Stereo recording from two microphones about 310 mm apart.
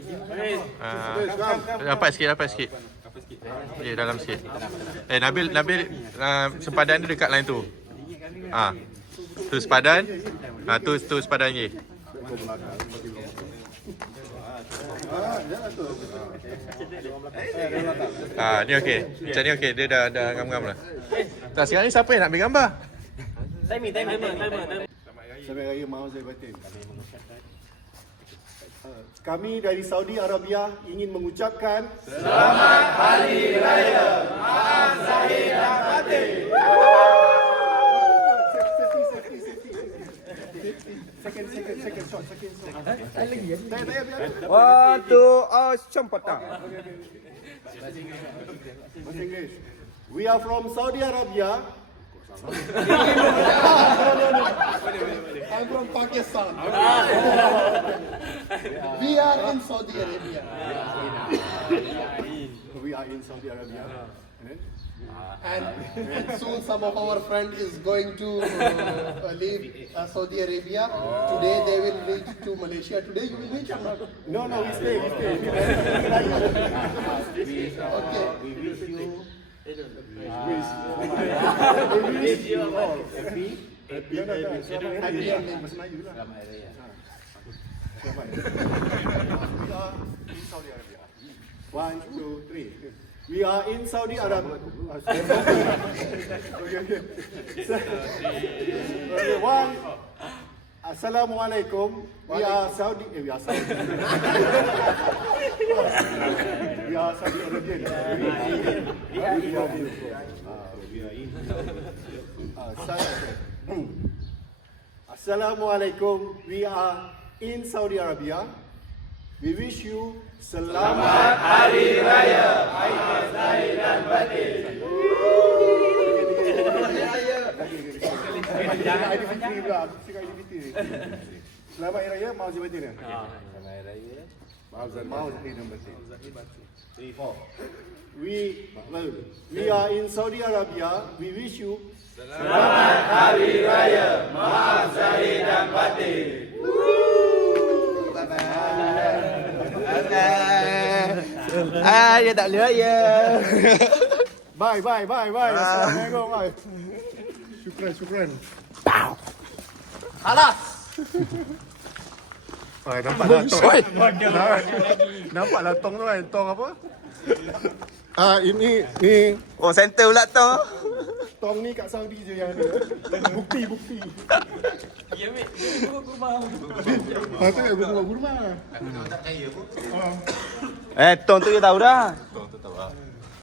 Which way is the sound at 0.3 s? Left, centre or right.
Centre.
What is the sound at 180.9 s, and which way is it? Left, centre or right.
A man's voice, centre.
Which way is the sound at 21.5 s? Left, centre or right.
Centre.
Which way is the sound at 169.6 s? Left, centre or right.
Centre.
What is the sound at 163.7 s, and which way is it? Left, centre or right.
A man's voice, centre.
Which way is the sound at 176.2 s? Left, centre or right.
Right.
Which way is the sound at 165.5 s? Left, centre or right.
Centre.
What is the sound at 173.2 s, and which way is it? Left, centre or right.
A man's voice, centre.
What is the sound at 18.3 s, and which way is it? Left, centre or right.
A man's voice, centre.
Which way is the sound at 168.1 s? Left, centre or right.
Centre.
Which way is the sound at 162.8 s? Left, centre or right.
Centre.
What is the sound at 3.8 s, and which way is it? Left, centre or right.
A man's voice, centre.